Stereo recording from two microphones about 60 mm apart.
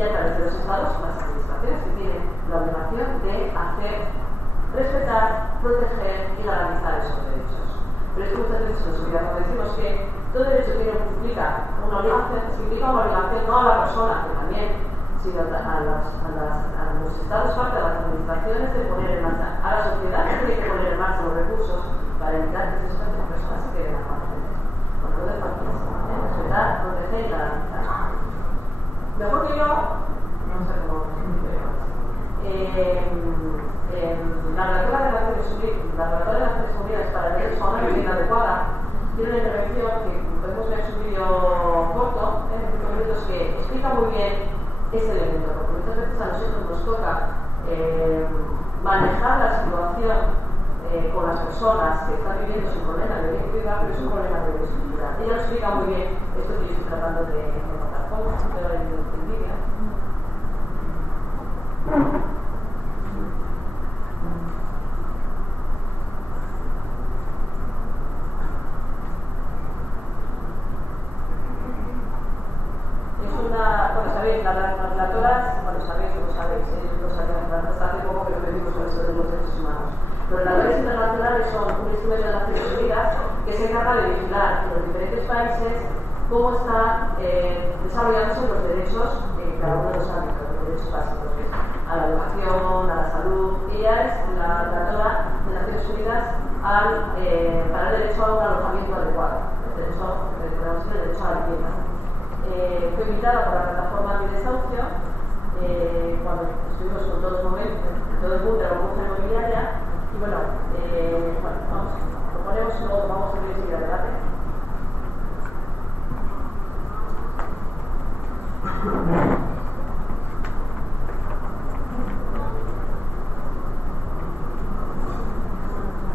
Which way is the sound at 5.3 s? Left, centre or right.
Left.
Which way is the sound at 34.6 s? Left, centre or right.
Left.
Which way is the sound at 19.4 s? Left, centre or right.
Left.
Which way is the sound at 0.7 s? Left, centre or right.
Left.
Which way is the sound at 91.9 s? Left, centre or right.
Centre.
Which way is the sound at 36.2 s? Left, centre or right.
Left.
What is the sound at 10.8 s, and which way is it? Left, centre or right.
A woman's voice, left.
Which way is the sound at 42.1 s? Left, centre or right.
Left.